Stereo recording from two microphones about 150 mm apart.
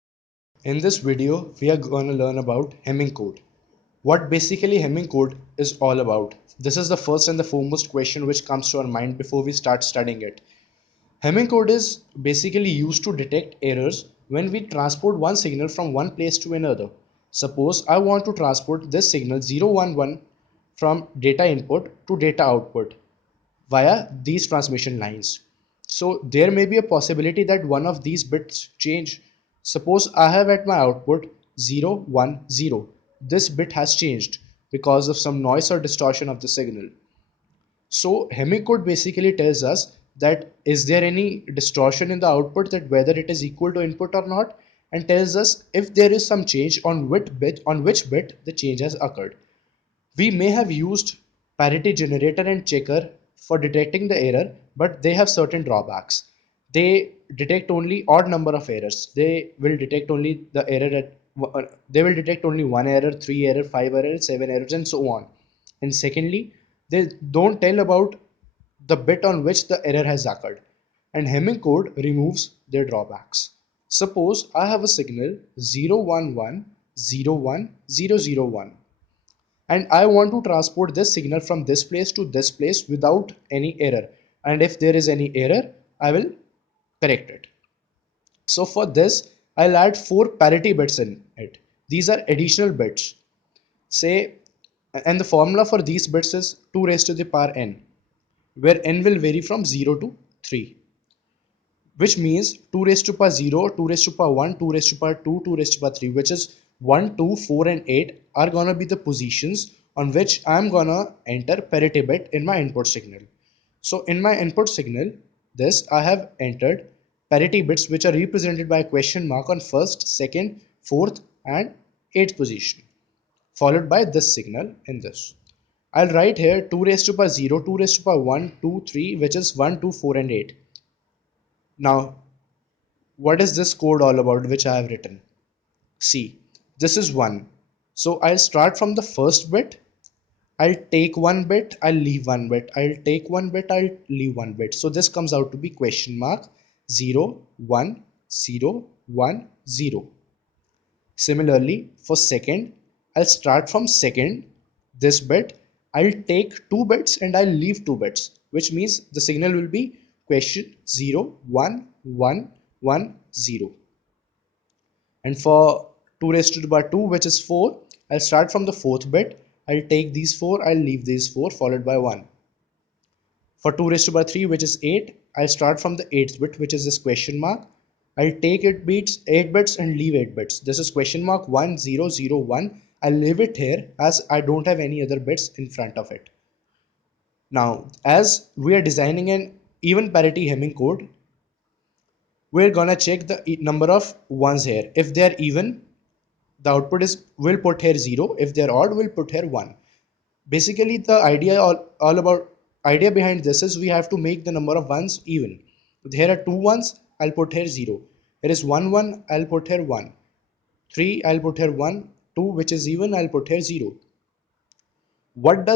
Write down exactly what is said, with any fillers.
In this video, we are going to learn about hemming code. What basically hemming code is all about. This is the first and the foremost question which comes to our mind before we start studying it. Hemming code is basically used to detect errors when we transport one signal from one place to another. Suppose I want to transport this signal zero one one from data input to data output via these transmission lines. So there may be a possibility that one of these bits change. Suppose I have at my output zero one zero. This bit has changed because of some noise or distortion of the signal. So hemming code basically tells us that is there any distortion in the output, that whether it is equal to input or not, and tells us if there is some change on which bit on which bit the change has occurred. We may have used parity generator and checker for detecting the error, but they have certain drawbacks. They detect only odd number of errors. They will detect only the error at uh, they will detect only one error, three error, five error, seven errors, and so on. And secondly, they don't tell about the bit on which the error has occurred. And hemming code removes their drawbacks. Suppose I have a signal zero one one zero one zero zero one, and I want to transport this signal from this place to this place without any error. And if there is any error, I will correct it. So for this, I'll add four parity bits in it. These are additional bits. Say, and the formula for these bits is two raised to the power n, where n will vary from zero to three, which means two raised to power zero, two raised to power one, two raised to power two, two raised to power three, which is one, two, four, and eight are gonna be the positions on which I'm gonna enter parity bit in my input signal. So in my input signal, this I have entered parity bits which are represented by a question mark on first, second, fourth, and eighth position, followed by this signal in this. I'll write here two raised to power zero, two raised to power one, two, three, which is one, two, four, and eight. Now, what is this code all about which I have written? See, this is one. So I'll start from the first bit. I'll take one bit, I'll leave one bit, I'll take one bit, I'll leave one bit. So this comes out to be question mark zero, one, zero, one, zero. Similarly, for second, I'll start from second, this bit, I'll take two bits and I'll leave two bits, which means the signal will be question zero, one, one, one, zero. And for two raised to the power two, which is four, I'll start from the fourth bit, I'll take these four, I'll leave these four, followed by one. For two raised to the power three, which is eight, I'll start from the eighth bit, which is this question mark. I'll take eight bits, eight bits and leave eight bits. This is question mark one, zero, zero, one. I'll leave it here as I don't have any other bits in front of it. Now, as we are designing an even parity hemming code, we're gonna check the number of ones here. If they're even, the output is we'll put here zero. If they're odd, we'll put here one. Basically, the idea all, all about idea behind this is we have to make the number of ones even. Here are two ones, I'll put here zero. There is one one, I'll put here one. Three, I'll put here one. Two, which is even, I'll put here zero. What does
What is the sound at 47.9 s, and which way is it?
Speech, 35° left (ahead or behind).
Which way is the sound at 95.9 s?
40° left (ahead or behind).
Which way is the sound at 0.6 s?
35° left (ahead or behind).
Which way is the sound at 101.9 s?
40° left (ahead or behind).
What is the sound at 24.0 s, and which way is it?
Speech, 35° left (ahead or behind).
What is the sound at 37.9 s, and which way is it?
Speech, 35° left (ahead or behind).